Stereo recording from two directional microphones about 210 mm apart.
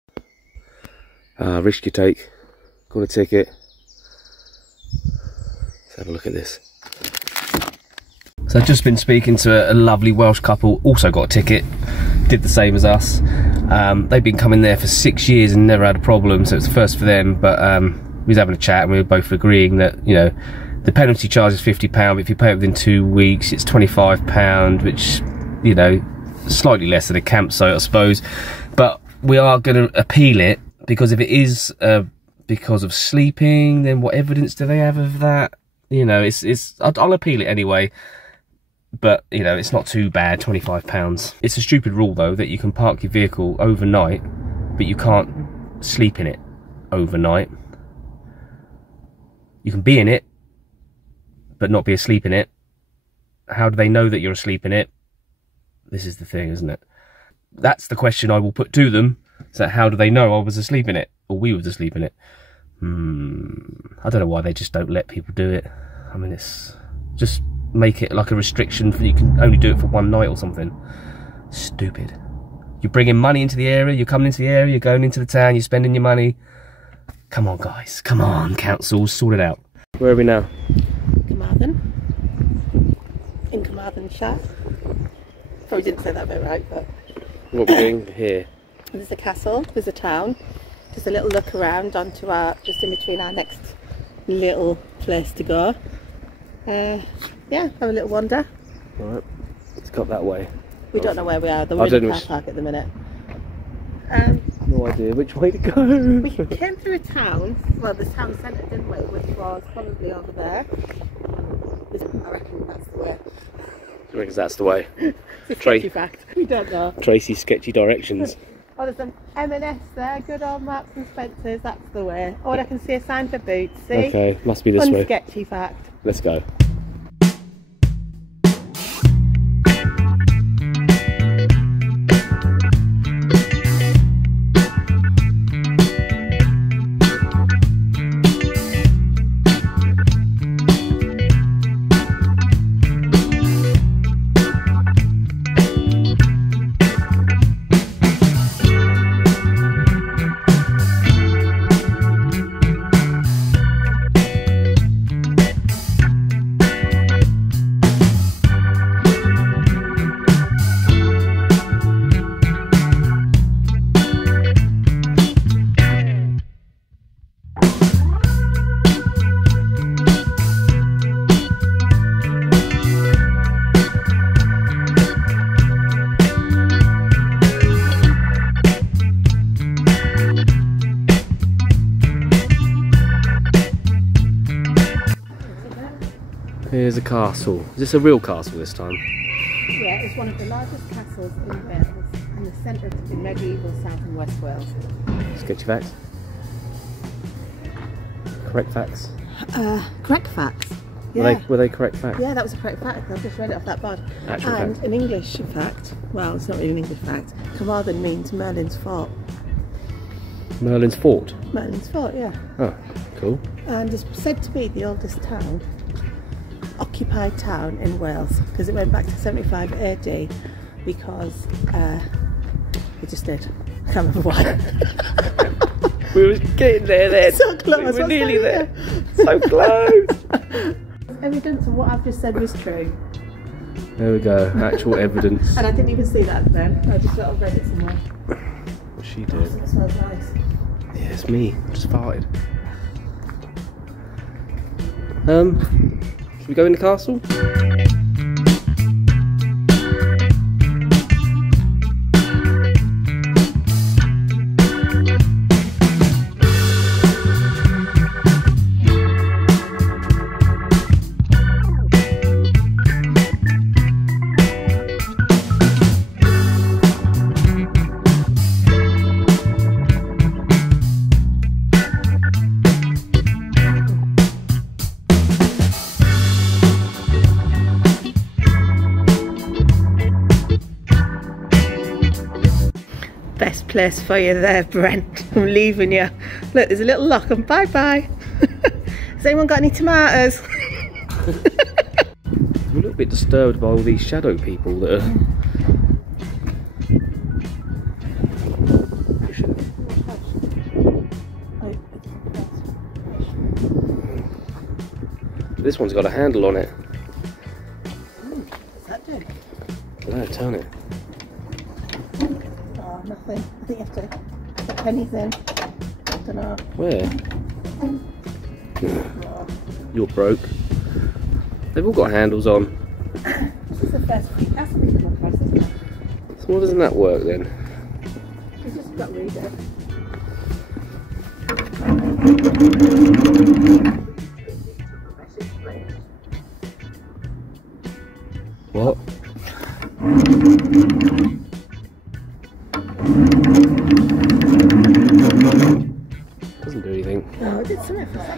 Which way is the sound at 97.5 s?
20° left (ahead or behind).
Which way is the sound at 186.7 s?
Centre (ahead or behind).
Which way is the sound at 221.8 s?
20° left (ahead or behind).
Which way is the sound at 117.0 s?
30° left (ahead or behind).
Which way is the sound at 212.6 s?
Centre (ahead or behind).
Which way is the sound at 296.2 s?
Centre (ahead or behind).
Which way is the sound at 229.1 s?
5° right (ahead or behind).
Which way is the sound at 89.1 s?
25° left (ahead or behind).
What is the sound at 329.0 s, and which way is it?
Speech, centre (ahead or behind).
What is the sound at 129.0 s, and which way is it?
Music, centre (ahead or behind).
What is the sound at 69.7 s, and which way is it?
Speech, 10° left (ahead or behind).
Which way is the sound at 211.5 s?
20° left (ahead or behind).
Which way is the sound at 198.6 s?
15° right (ahead or behind).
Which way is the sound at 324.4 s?
Centre (ahead or behind).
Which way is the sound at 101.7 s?
5° right (ahead or behind).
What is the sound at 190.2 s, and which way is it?
Speech, 50° left (ahead or behind).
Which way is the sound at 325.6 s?
Centre (ahead or behind).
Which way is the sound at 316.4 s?
5° left (ahead or behind).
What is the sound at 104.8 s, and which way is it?
Speech, 5° right (ahead or behind).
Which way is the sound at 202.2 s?
15° left (ahead or behind).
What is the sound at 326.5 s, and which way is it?
Speech, centre (ahead or behind).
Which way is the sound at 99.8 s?
10° right (ahead or behind).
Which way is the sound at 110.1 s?
35° right (ahead or behind).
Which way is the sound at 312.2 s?
10° left (ahead or behind).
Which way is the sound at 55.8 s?
10° left (ahead or behind).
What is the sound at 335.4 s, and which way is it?
Music, centre (ahead or behind).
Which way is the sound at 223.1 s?
15° left (ahead or behind).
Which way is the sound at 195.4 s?
15° right (ahead or behind).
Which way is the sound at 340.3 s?
Centre (ahead or behind).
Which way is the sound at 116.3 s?
40° right (ahead or behind).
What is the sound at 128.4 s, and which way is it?
Drum, centre (ahead or behind).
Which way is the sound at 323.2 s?
15° right (ahead or behind).